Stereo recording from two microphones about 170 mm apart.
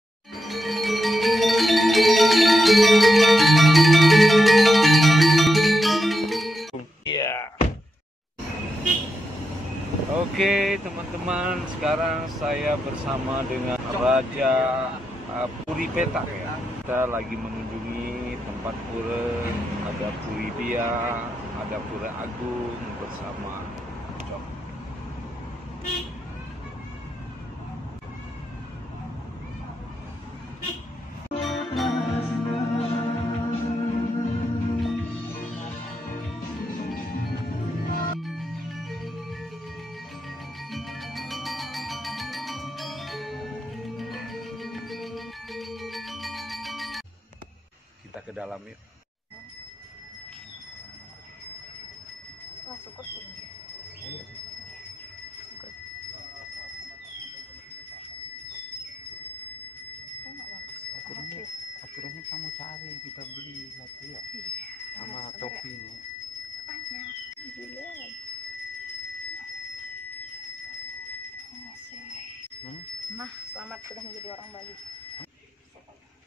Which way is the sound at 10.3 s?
Centre (ahead or behind).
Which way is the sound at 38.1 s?
Centre (ahead or behind).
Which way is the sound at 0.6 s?
Centre (ahead or behind).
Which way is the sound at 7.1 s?
20° left (ahead or behind).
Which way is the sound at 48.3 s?
5° right (ahead or behind).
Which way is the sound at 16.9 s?
15° right (ahead or behind).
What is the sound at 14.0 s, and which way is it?
Speech, 5° right (ahead or behind).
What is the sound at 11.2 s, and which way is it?
Speech, 5° right (ahead or behind).